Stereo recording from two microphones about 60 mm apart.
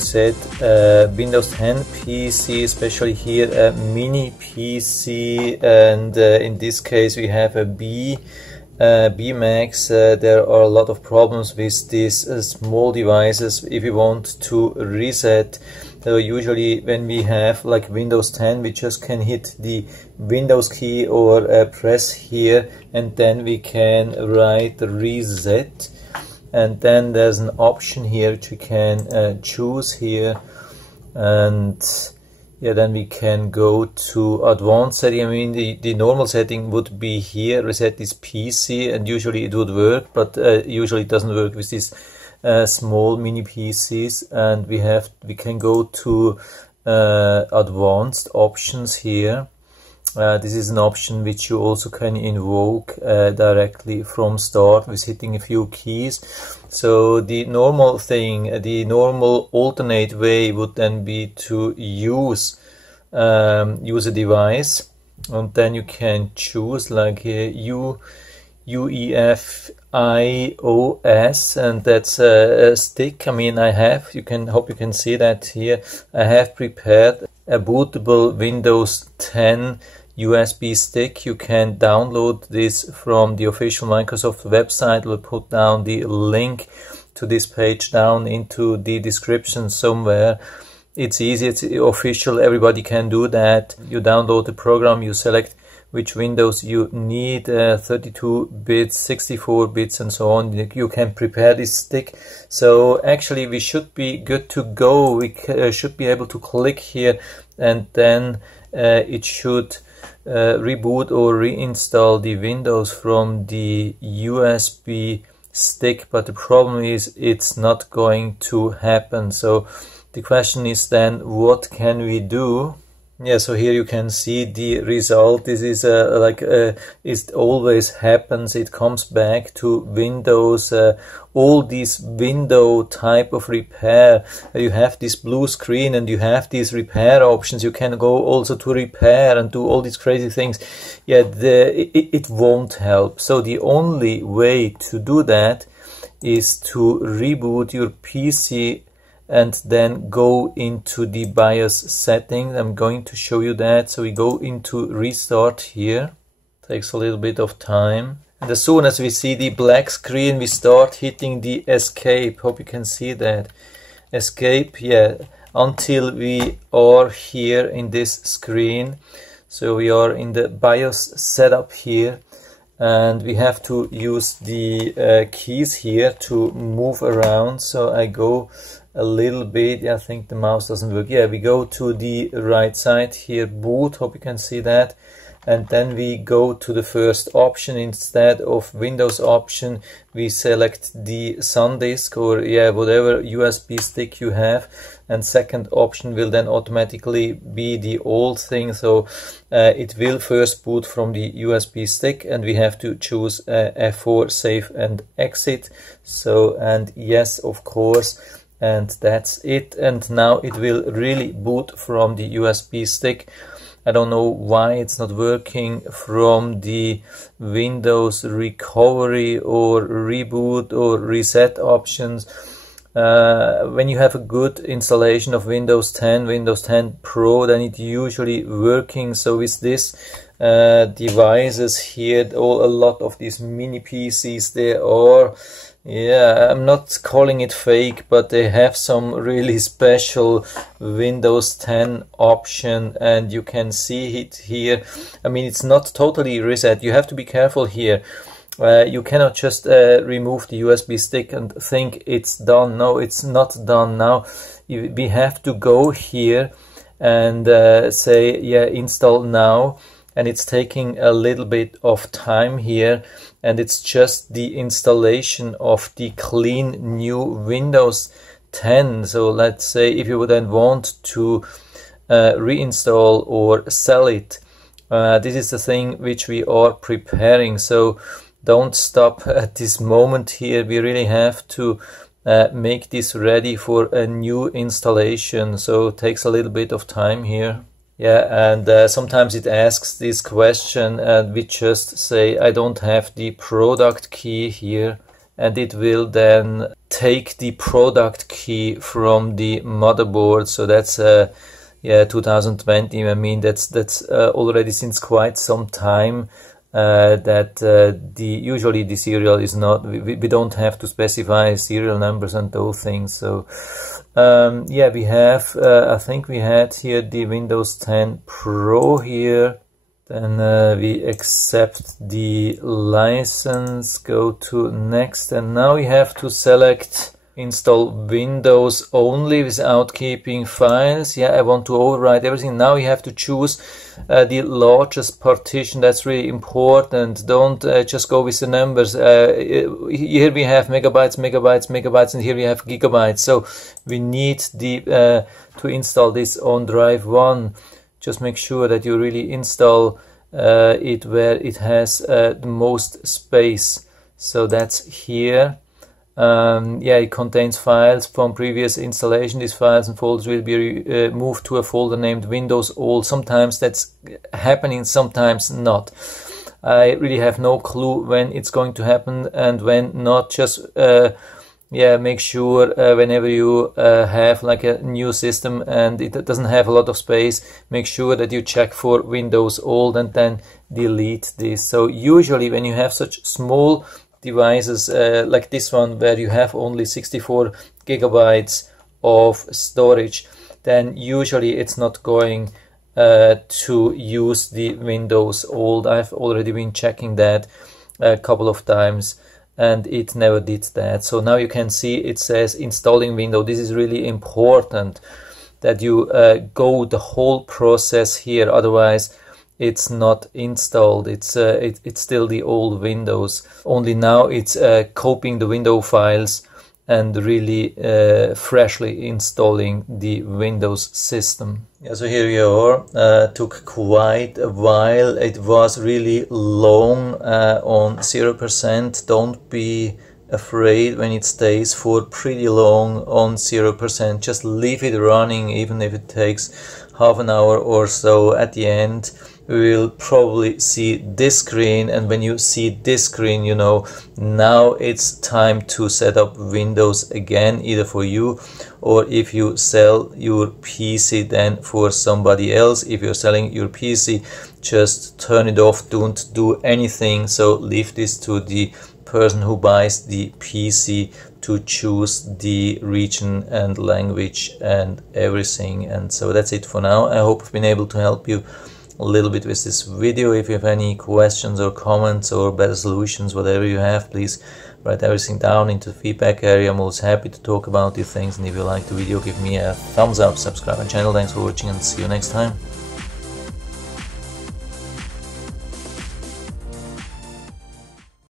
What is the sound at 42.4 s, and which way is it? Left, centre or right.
Speech, right.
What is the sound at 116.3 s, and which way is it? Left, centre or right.
Speech, right.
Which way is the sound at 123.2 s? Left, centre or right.
Centre.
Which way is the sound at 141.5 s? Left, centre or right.
Right.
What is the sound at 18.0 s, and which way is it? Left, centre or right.
Speech, right.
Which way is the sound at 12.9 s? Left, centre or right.
Centre.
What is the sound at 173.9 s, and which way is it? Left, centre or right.
Speech, right.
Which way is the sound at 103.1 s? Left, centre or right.
Right.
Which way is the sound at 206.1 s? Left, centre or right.
Right.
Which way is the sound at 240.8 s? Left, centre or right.
Centre.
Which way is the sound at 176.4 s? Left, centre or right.
Right.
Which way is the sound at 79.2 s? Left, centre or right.
Centre.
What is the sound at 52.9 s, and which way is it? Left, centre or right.
Speech, right.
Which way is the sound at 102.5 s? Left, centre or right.
Right.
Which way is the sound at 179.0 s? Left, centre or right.
Right.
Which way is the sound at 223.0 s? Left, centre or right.
Right.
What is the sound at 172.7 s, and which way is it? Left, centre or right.
Speech, right.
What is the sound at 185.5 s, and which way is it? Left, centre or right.
Speech, right.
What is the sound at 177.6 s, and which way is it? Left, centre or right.
Speech, right.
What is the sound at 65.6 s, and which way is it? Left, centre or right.
Speech, right.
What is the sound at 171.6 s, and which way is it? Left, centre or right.
Speech, right.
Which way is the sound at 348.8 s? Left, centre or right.
Right.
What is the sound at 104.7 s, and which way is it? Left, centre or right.
Speech, right.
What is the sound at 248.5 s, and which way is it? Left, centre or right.
Speech, right.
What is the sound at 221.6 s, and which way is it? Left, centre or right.
Speech, right.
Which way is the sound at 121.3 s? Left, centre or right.
Right.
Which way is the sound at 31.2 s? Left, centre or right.
Right.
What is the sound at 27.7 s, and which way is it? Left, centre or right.
Speech, right.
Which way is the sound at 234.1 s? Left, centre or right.
Centre.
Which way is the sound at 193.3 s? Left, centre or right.
Right.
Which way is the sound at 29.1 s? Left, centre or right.
Right.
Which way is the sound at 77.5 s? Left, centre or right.
Right.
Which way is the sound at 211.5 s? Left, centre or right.
Right.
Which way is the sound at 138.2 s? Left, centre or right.
Centre.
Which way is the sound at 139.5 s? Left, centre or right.
Centre.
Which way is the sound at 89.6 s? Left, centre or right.
Right.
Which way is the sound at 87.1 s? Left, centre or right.
Right.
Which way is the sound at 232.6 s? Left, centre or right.
Right.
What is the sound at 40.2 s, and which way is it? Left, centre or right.
Speech, right.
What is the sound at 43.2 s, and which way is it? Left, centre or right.
Speech, right.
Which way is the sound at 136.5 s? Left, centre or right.
Centre.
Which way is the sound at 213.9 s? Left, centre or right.
Right.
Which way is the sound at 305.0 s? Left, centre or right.
Right.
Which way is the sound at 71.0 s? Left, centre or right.
Right.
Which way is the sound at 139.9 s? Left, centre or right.
Centre.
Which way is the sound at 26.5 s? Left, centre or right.
Right.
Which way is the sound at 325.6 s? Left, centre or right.
Right.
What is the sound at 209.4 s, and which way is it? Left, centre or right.
Speech, centre.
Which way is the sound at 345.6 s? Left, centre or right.
Right.